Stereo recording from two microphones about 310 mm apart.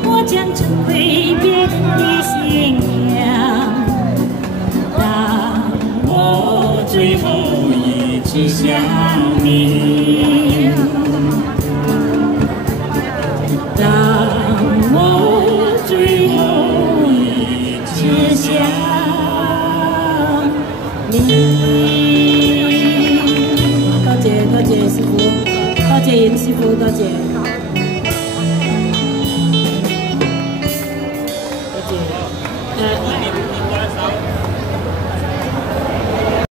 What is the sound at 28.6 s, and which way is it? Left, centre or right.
Music, right.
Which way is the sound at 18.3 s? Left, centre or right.
Right.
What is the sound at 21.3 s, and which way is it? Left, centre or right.
Music, right.